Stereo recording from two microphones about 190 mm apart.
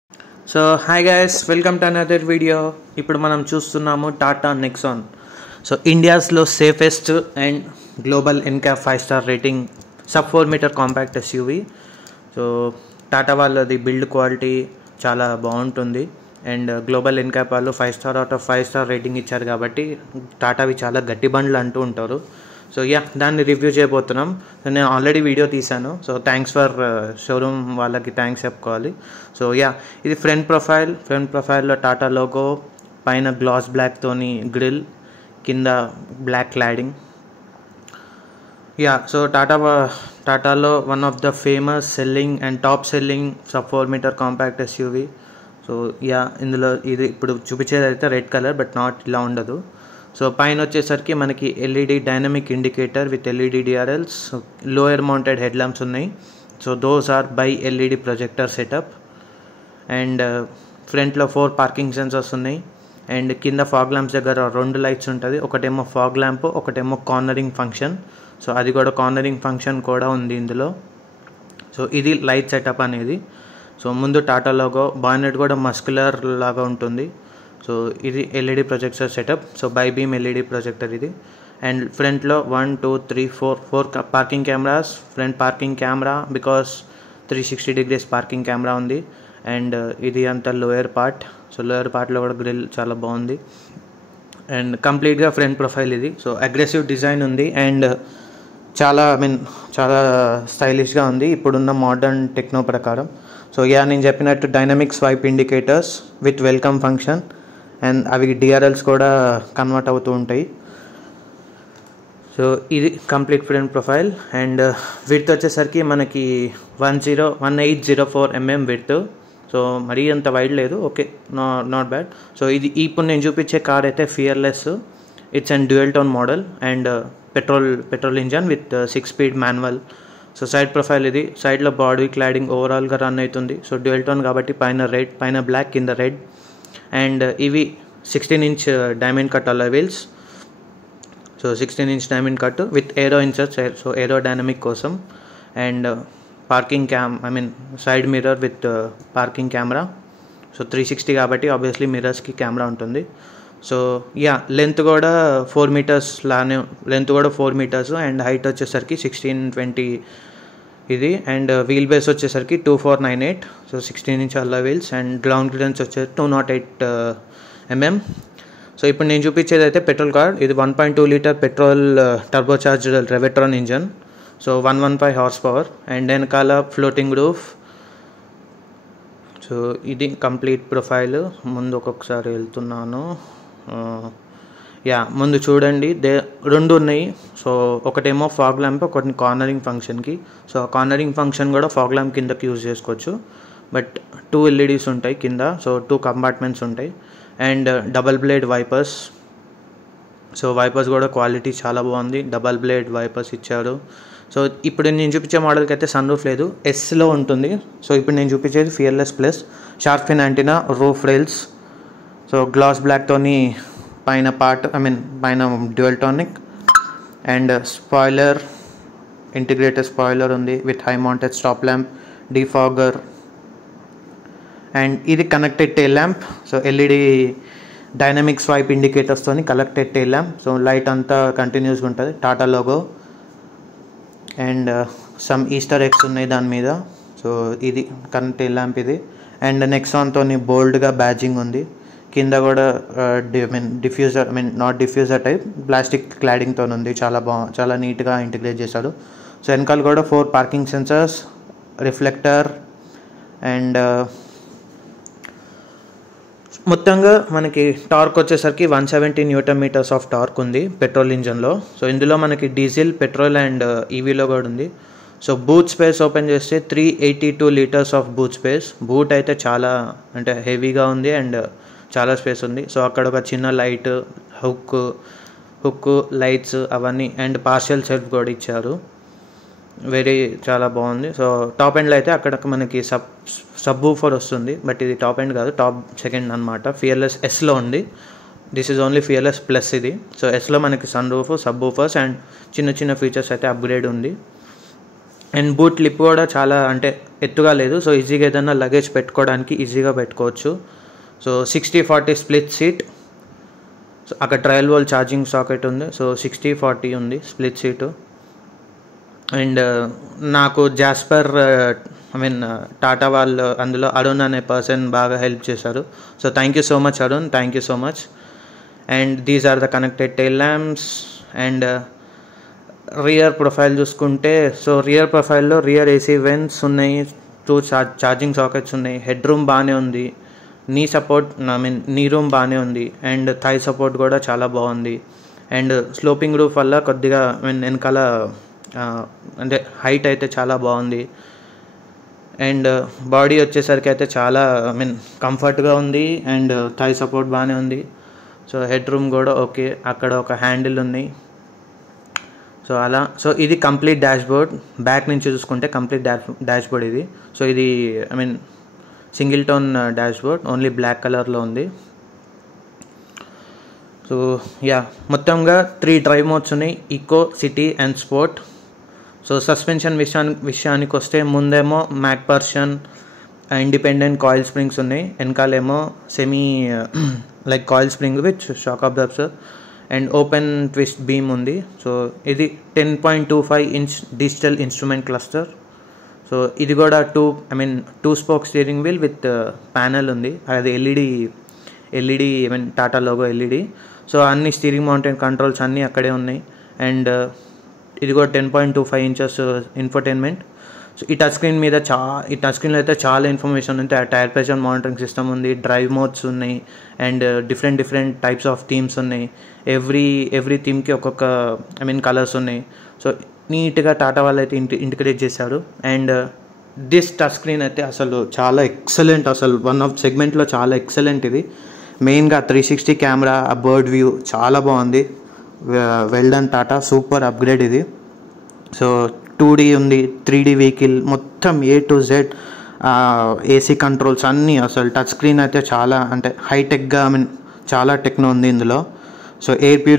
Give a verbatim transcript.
So hi guys, welcome to another video. ఇప్పుడు మనం చూస్తున్నాము Tata Nexon. So ఇండియాస్లో safest and global NCAP five star rating sub four metre compact SUV. So Tata వాళ్ళది build quality చాలా బాగుంటుంది and global NCAP వాళ్ళు five star out of five star rating ఇచ్చారు కాబట్టి టాటావి చాలా గట్టి బండ్లు అంటూ ఉంటారు. సో యా దాన్ని రివ్యూ చేయబోతున్నాం. నేను ఆల్రెడీ వీడియో తీశాను. సో థ్యాంక్స్ ఫర్ షోరూమ్ వాళ్ళకి థ్యాంక్స్ చెప్పుకోవాలి. సో యా ఇది ఫ్రంట్ ప్రొఫైల్ ఫ్రంట్ ప్రొఫైల్లో టాటా లోగో, పైన గ్లాస్ బ్లాక్తోని గ్రిల్, కింద black cladding. Yeah so Tata టాటాలో one of the famous selling and top selling sub four metre compact SUV. So yeah ఇందులో ఇది ఇప్పుడు చూపించేది అయితే రెడ్ కలర్, బట్ నాట్ ఇలా ఉండదు. సో పైన వచ్చేసరికి మనకి LED dynamic indicator with LED DRLs, lower mounted head lamps ఉన్నాయి. So those are by LED projector setup. And ఫ్రంట్లో ఫోర్ పార్కింగ్ సెన్సర్స్ ఉన్నాయి. అండ్ కింద ఫాగ్ ల్యాంప్స్ దగ్గర రెండు లైట్స్ ఉంటుంది. ఒకటేమో ఫాగ్ ల్యాంప్, ఒకటేమో కార్నరింగ్ ఫంక్షన్. సో అది కూడా కార్నరింగ్ ఫంక్షన్ కూడా ఉంది ఇందులో. సో ఇది లైట్ సెటప్ అనేది. సో ముందు టాటా లోగో, బానెట్ కూడా మస్కులర్ లాగా ఉంటుంది. సో ఇది LED projector setup. So by beam LED projector ఇది. అండ్ ఫ్రంట్లో one two three four four parking cameras. Front parking camera because three sixty degrees parking camera ఉంది. And ఇది అంతా లోయర్ పార్ట్. సో లోయర్ పార్ట్లో కూడా grill చాలా బాగుంది. And కంప్లీట్గా ఫ్రంట్ ప్రొఫైల్ ఇది. సో అగ్రెసివ్ డిజైన్ ఉంది అండ్ చాలా ఐ మీన్ చాలా స్టైలిష్గా ఉంది ఇప్పుడున్న మోడర్న్ టెక్నో ప్రకారం. సో యా నేను చెప్పినట్టు dynamic swipe indicators with welcome function and అవి డిఆర్ఎల్స్ కూడా కన్వర్ట్ అవుతూ ఉంటాయి. సో ఇది complete front profile. And width వచ్చేసరికి మనకి one zero one eight zero four MM width. So మరీ అంత వైడ్ లేదు, ఓకే, నా నాట్ బ్యాడ్. సో ఇది ఇప్పుడు నేను చూపించే కార్ అయితే fearless. It's and dual tone model and petrol petrol engine with six speed manual. So side profile ఇది. సైడ్లో బాడీ క్లాడింగ్ ఓవరాల్గా రన్ అవుతుంది. సో డ్యూయల్ టోన్ కాబట్టి పైన రెడ్, పైన బ్లాక్, కింద రెడ్. అండ్ ఇవి సిక్స్టీన్ ఇంచ్ డైమండ్ కట్ అలా wheels. So sixteen inch diamond cut with aero inserts, so aero dynamic కోసం. And parking cam I mean side mirror with parking camera. So three sixty కాబట్టి obviously మిర్రర్స్కి camera ఉంటుంది. So yeah length కూడా four metres లానే length కూడా four metres and height వచ్చేసరికి sixteen twenty ఇది. And wheel base వచ్చేసరికి two four nine eight. So sixteen inch Allah wheels and ground clearance వచ్చేసి two not eight MM. So ఇప్పుడు నేను చూపించేది అయితే పెట్రోల్ కార్. ఇది one point two litre petrol turbocharged Revotron engine. So one one five horse power and వెనకాల floating roof. So ఇది complete profile. ముందు ఒక్కొక్కసారి వెళ్తున్నాను. యా ముందు చూడండి, దే రెండు ఉన్నాయి. సో ఒకటేమో ఫాగ్ ల్యాంప్, ఒకటి కార్నరింగ్ ఫంక్షన్కి. సో కార్నరింగ్ ఫంక్షన్ కూడా ఫాగ్ ల్యాంప్ కిందకి యూజ్ చేసుకోవచ్చు. బట్ టూ ఎల్ఈడీస్ ఉంటాయి కింద. సో టూ కంపార్ట్మెంట్స్ ఉంటాయి and double blade wipers. So wipers కూడా క్వాలిటీ చాలా బాగుంది. డబల్ బ్లేడ్ వైపర్స్ ఇచ్చారు. సో ఇప్పుడు నేను చూపించే మోడల్కి అయితే సన్ రూఫ్ లేదు, ఎస్లో ఉంటుంది. సో ఇప్పుడు నేను చూపించేది ఫియర్లెస్ ప్లస్. షార్క్ ఫిన్ antenna, roof rails. So glass బ్లాక్తోని పైన పార్ట్ ఐ మీన్ పైన dual tonic and spoiler, integrated spoiler ఉంది with high mounted stop lamp, defogger. And ఇది connected tail lamp. So LED dynamic swipe ఇండికేటర్స్తోని connected tail lamp. So light అంతా కంటిన్యూస్గా ఉంటుంది. Tata logo. And some Easter eggs ఉన్నాయి దాని మీద. So ఇది current tail lamp ఇది. అండ్ నెక్సాన్తో బోల్డ్గా బ్యాడ్జింగ్ ఉంది. కింద కూడా I mean diffuser I mean not diffuser type plastic క్లాడింగ్తో ఉంది. చాలా బా చాలా నీట్గా ఇంటిగ్రేట్ చేశాడు. సో వెనకాల కూడా four parking sensors, reflector and మొత్తంగా మనకి టార్క్ వచ్చేసరికి one seventy Newton metres of torque ఉంది పెట్రోల్ ఇంజన్లో. సో ఇందులో మనకి డీజిల్, పెట్రోల్ అండ్ ఈవీలో కూడా ఉంది. సో బూట్ స్పేస్ ఓపెన్ చేస్తే three eighty two litres of boot space. Boot అయితే చాలా అంటే హెవీగా ఉంది అండ్ చాలా స్పేస్ ఉంది. సో అక్కడ ఒక చిన్న లైట్, హుక్ హుక్ లైట్స్ అవన్నీ అండ్ పార్షియల్ సెల్ఫ్ కూడా ఇచ్చారు. వెరీ చాలా బాగుంది. సో టాప్ ఎండ్లో అయితే అక్కడ మనకి సబ్ సబ్ వూఫర్ వస్తుంది, బట్ ఇది టాప్ ఎండ్ కాదు, టాప్ సెకండ్ అనమాట. ఫియర్లెస్ ఎస్లో ఉంది. This is only fearless plus ఇది. సో ఎస్లో మనకి sun roof, sub woofers and చిన్న చిన్న ఫీచర్స్ అయితే అప్గ్రేడ్ ఉంది. అండ్ బూట్ లిప్ కూడా చాలా అంటే ఎత్తుగా లేదు. సో ఈజీగా ఏదైనా లగేజ్ పెట్టుకోవడానికి ఈజీగా పెట్టుకోవచ్చు. So sixty forty split seat. So అక్కడ ట్రయల్ వోల్ట్ ఛార్జింగ్ సాకెట్ ఉంది. సో సిక్స్టీ ఫార్టీ ఉంది స్ప్లిట్ సీటు. అండ్ నాకు జాస్పర్ ఐ మీన్ టాటా వాళ్ళు అందులో అరుణ్ అనే పర్సన్ బాగా హెల్ప్ చేశారు. So thank you so much Arun, thank you so much. And these are the connected tail lamps. And rear profile చూసుకుంటే so rear ప్రొఫైల్లో rear AC vents ఉన్నాయి, two charging sockets ఉన్నాయి, head room బాగానే ఉంది, నీ support I mean నీ room బాగానే ఉంది అండ్ థై సపోర్ట్ కూడా చాలా బాగుంది. అండ్ స్లోపింగ్ రూఫ్ వల్ల కొద్దిగా ఐ మీన్ వెనకాల అంటే హైట్ అయితే చాలా బాగుంది. అండ్ బాడీ వచ్చేసరికి అయితే చాలా ఐ మీన్ కంఫర్ట్గా ఉంది అండ్ థై సపోర్ట్ బాగానే ఉంది. సో హెడ్ రూమ్ కూడా ఓకే, అక్కడ ఒక హ్యాండిల్ ఉన్నాయి. సో అలా సో ఇది కంప్లీట్ డాష్ బోర్డ్. బ్యాక్ నుంచి చూసుకుంటే కంప్లీట్ డాష్ డాష్ బోర్డ్ ఇది. సో ఇది I mean single tone dash board, only black కలర్లో ఉంది. సో యా మొత్తంగా త్రీ డ్రైవ్ మోడ్స్ ఉన్నాయి, eco, city and sport. So suspension విషయానికి విషయానికి వస్తే ముందేమో మ్యాక్పర్షన్ ఇండిపెండెంట్ కాయిల్ స్ప్రింగ్స్ ఉన్నాయి, వెనకాలేమో semi like coil spring with shock absorber and open twist beam ఉంది. సో ఇది ten point two five inch digital instrument cluster. So ఇది కూడా two I mean two spoke steering wheel with panel ఉంది. అది LED LED I mean Tata logo LED. So అన్ని steering mountain controls అన్నీ అక్కడే ఉన్నాయి. అండ్ ఇది కూడా ten point two five inches infotainment. So ఈ టచ్ స్క్రీన్ మీద చా ఈ టచ్ స్క్రీన్లో అయితే చాలా ఇన్ఫర్మేషన్ ఉంది. టైర్ ప్రెషర్ మానిటరింగ్ సిస్టమ్ ఉంది, డ్రైవ్ మోడ్స్ ఉన్నాయి and different different types of themes ఉన్నాయి. ఎవ్రీ ఎవ్రీ థీమ్కి ఒక్కొక్క ఐ మీన్ కలర్స్ ఉన్నాయి. సో నీట్గా టాటా వాళ్ళు అయితే ఇంటి ఇంటిగ్రేట్ చేశారు. అండ్ దిస్ టచ్ స్క్రీన్ అయితే అసలు చాలా ఎక్సలెంట్, అసలు వన్ ఆఫ్ సెగ్మెంట్లో చాలా ఎక్సలెంట్. ఇది మెయిన్గా త్రీ సిక్స్టీ కెమెరా, ఆ బర్డ్ వ్యూ చాలా బాగుంది. Well done Tata, super upgrade ఇది. సో టూ డీ ఉంది, త్రీ డీ వెహికల్ మొత్తం A to Z, AC controls అన్నీ. అసలు టచ్ స్క్రీన్ అయితే చాలా అంటే హైటెక్గా ఐ మీన్ చాలా టెక్నో ఉంది ఇందులో. So air ప్యూరి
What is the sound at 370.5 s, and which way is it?
Speech, 10° left (ahead or behind).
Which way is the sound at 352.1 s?
10° left (ahead or behind).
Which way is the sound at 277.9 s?
5° left (ahead or behind).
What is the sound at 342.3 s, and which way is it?
Speech, 5° left (ahead or behind).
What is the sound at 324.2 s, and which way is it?
Speech, 5° left (ahead or behind).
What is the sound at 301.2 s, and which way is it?
Speech, 5° left (ahead or behind).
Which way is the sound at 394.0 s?
10° left (ahead or behind).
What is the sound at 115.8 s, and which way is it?
Speech, 15° left (ahead or behind).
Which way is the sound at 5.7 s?
Centre (ahead or behind).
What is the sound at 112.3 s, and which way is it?
A man's voice, 5° left (ahead or behind).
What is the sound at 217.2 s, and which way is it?
Speech, centre (ahead or behind).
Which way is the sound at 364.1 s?
5° left (ahead or behind).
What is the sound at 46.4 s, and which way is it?
Speech, 10° left (ahead or behind).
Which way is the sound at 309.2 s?
5° left (ahead or behind).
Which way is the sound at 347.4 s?
10° left (ahead or behind).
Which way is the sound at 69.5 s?
5° left (ahead or behind).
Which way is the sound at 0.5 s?
10° left (ahead or behind).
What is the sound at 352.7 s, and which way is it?
Speech, 10° left (ahead or behind).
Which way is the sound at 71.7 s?
5° left (ahead or behind).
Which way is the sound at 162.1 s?
5° left (ahead or behind).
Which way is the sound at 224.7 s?
Centre (ahead or behind).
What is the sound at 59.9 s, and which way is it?
Speech, 5° left (ahead or behind).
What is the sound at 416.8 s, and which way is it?
Speech, 5° left (ahead or behind).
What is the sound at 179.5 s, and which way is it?
Speech, 5° left (ahead or behind).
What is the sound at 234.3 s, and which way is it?
Speech, 5° left (ahead or behind).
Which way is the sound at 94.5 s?
5° left (ahead or behind).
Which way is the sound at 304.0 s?
5° left (ahead or behind).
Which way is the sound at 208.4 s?
5° left (ahead or behind).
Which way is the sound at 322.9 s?
5° left (ahead or behind).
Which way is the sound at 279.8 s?
5° left (ahead or behind).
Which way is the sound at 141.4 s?
5° left (ahead or behind).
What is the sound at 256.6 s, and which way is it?
Speech, centre (ahead or behind).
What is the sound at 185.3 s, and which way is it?
Speech, 5° left (ahead or behind).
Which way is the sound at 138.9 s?
5° left (ahead or behind).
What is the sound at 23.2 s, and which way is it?
Speech, 10° left (ahead or behind).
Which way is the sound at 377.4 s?
15° left (ahead or behind).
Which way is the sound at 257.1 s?
15° left (ahead or behind).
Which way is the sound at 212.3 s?
5° right (ahead or behind).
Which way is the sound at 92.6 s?
10° left (ahead or behind).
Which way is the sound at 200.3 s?
Centre (ahead or behind).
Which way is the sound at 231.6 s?
5° left (ahead or behind).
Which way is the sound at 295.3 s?
5° left (ahead or behind).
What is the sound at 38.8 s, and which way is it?
Speech, 5° left (ahead or behind).